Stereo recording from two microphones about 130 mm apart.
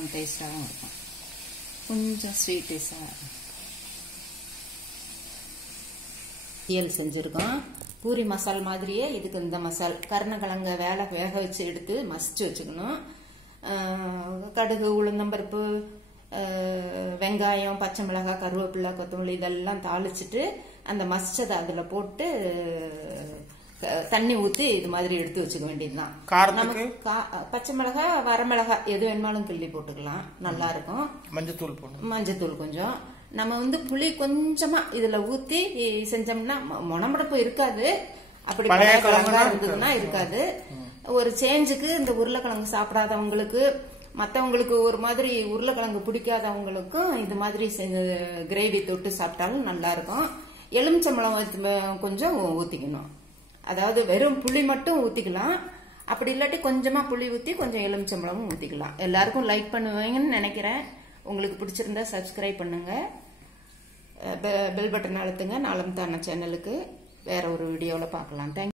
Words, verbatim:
டேஸ்டாகவும் இருக்கும். கொஞ்சம் ஸ்வீட்டஸாக பொரியல் செஞ்சுருக்கோம். பூரி மசால் மாதிரியே இதுக்கு இந்த மசால் கருணக்கிழங்க வேலை வேக வச்சு எடுத்து மசிச்சு வச்சுக்கணும். கடுகு, உளுந்தம்பருப்பு, வெங்காயம், பச்சை மிளகாய், கருவேப்பிலை, கொத்தமல்லி இதெல்லாம் தாளிச்சிட்டு அந்த மசிச்சதை அதில் போட்டு தண்ணி ஊற்றி இது மாதிரி எடுத்து வச்சுக்க வேண்டியதுதான். நமக்கு பச்சை மிளகாய், வரமிளகாய் எது வேணுமாலும் கிள்ளி போட்டுக்கலாம், நல்லா இருக்கும். மஞ்சத்தூள் மஞ்சத்தூள் கொஞ்சம் நம்ம வந்து புளி கொஞ்சமா இதுல ஊத்தி செஞ்சோம்னா முனமுடப்பு இருக்காது. அப்படி பழைய கிழங்கா இருந்ததுன்னா இருக்காது. ஒரு சேஞ்சுக்கு இந்த உருளைக்கிழங்கு சாப்பிடாதவங்களுக்கு, மற்றவங்களுக்கு ஒரு மாதிரி உருளைக்கிழங்கு பிடிக்காதவங்களுக்கும் இது மாதிரி கிரேவி தொட்டு சாப்பிட்டாலும் நல்லா இருக்கும். எலுமிச்சம்பழம் கொஞ்சம் ஊத்திக்கணும். அதாவது வெறும் புளி மட்டும் ஊத்திக்கலாம், அப்படி இல்லாட்டி கொஞ்சமா புளி ஊத்தி கொஞ்சம் எலுமிச்சம்பழமும் ஊத்திக்கலாம். எல்லாருக்கும் லைக் பண்ணுவீங்கன்னு நினைக்கிறேன். உங்களுக்கு பிடிச்சிருந்தா சப்ஸ்கிரைப் பண்ணுங்க, பெல் பட்டன் அழுத்துங்க. நாளம் தான சேனலுக்கு வேற ஒரு வீடியோவில் பார்க்கலாம். தேங்க்யூ.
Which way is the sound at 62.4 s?
35° right (ahead or behind).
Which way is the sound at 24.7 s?
45° right (ahead or behind).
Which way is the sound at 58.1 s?
35° right (ahead or behind).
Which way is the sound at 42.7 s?
45° right (ahead or behind).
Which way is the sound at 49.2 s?
30° right (ahead or behind).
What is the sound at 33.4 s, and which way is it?
A woman's voice, 45° right (ahead or behind).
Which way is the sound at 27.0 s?
45° right (ahead or behind).